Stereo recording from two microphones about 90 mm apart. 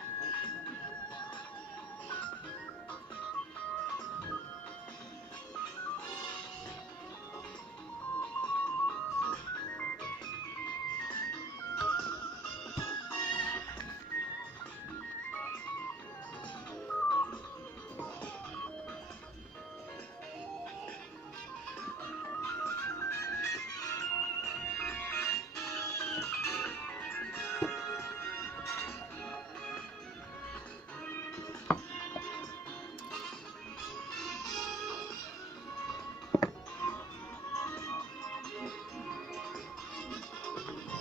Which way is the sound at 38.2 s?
5° left (ahead or behind).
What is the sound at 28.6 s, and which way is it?
Music, 30° left (ahead or behind).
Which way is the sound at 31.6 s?
15° left (ahead or behind).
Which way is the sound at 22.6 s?
30° left (ahead or behind).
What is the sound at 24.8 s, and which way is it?
Music, 25° left (ahead or behind).